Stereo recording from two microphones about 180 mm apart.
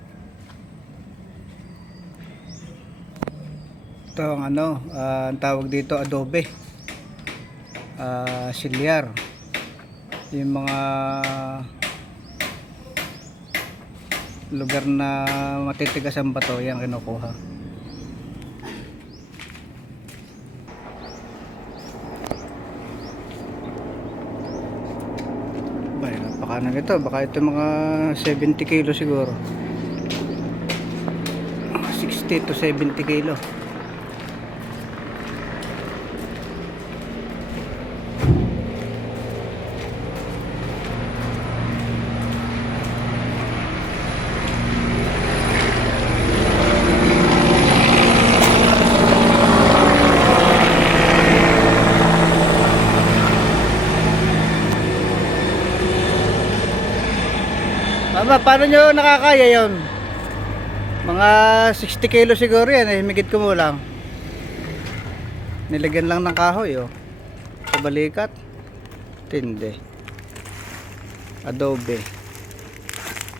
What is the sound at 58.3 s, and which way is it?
Speech, centre (ahead or behind).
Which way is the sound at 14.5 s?
Centre (ahead or behind).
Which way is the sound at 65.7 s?
5° right (ahead or behind).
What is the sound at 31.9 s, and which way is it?
Speech, 10° right (ahead or behind).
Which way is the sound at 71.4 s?
Centre (ahead or behind).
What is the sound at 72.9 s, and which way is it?
Crumpling, 5° right (ahead or behind).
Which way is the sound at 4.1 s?
Centre (ahead or behind).